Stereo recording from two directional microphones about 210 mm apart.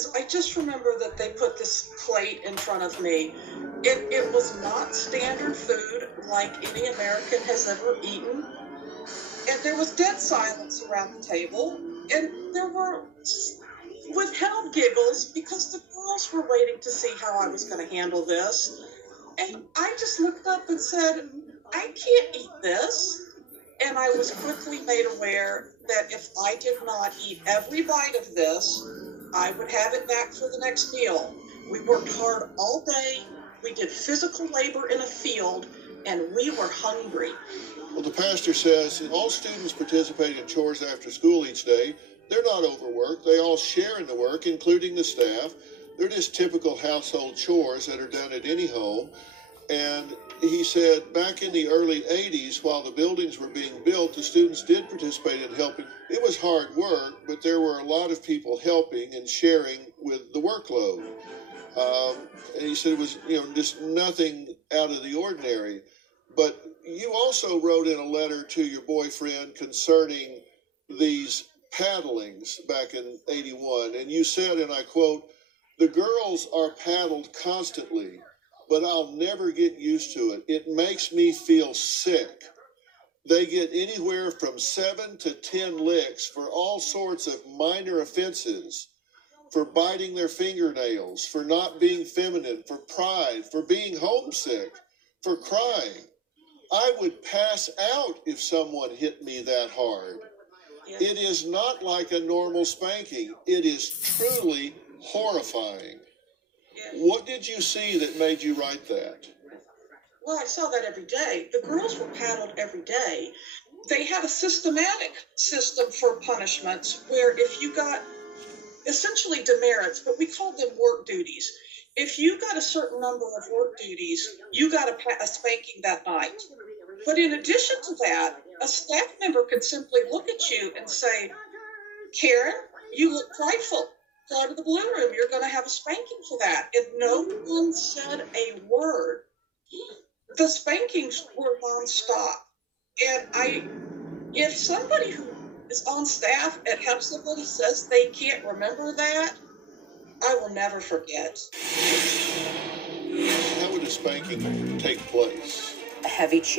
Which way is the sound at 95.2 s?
45° right (ahead or behind).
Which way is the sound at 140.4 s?
50° right (ahead or behind).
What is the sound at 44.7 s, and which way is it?
A man's voice, 45° right (ahead or behind).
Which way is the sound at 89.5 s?
45° right (ahead or behind).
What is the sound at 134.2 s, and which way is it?
A woman's voice, 50° right (ahead or behind).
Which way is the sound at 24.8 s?
50° right (ahead or behind).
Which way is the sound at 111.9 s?
50° right (ahead or behind).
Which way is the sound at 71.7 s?
45° right (ahead or behind).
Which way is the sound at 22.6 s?
45° right (ahead or behind).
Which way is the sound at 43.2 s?
45° right (ahead or behind).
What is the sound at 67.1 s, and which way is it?
Speech, 45° right (ahead or behind).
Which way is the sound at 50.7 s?
45° right (ahead or behind).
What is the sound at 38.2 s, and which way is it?
Speech, 45° right (ahead or behind).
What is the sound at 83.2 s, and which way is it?
Speech, 45° right (ahead or behind).